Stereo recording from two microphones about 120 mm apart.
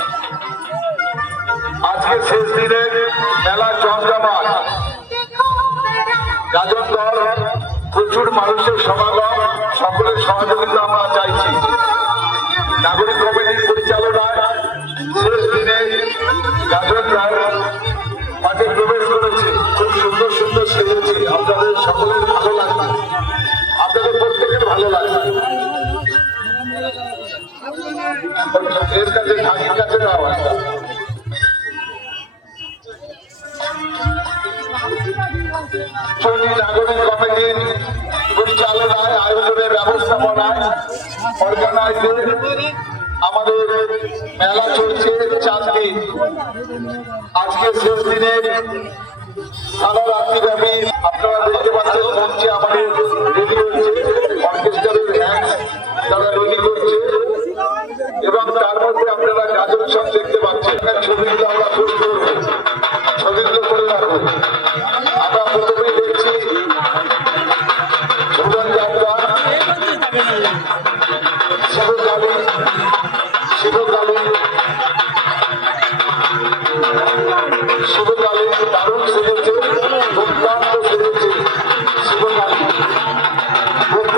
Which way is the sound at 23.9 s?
40° left (ahead or behind).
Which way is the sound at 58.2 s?
45° left (ahead or behind).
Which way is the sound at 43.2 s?
40° left (ahead or behind).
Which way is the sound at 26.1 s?
40° left (ahead or behind).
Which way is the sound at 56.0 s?
45° left (ahead or behind).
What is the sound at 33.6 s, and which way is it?
Music, 35° left (ahead or behind).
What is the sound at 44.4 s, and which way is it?
A man's voice, 40° left (ahead or behind).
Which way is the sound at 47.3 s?
35° left (ahead or behind).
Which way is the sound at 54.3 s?
40° left (ahead or behind).